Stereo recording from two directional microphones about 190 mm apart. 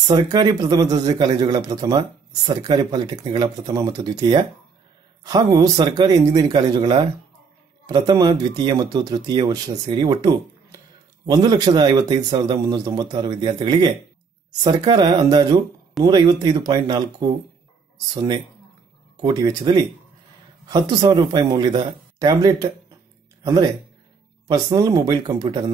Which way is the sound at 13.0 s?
20° right (ahead or behind).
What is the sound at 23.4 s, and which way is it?
Music, 20° right (ahead or behind).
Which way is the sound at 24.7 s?
15° right (ahead or behind).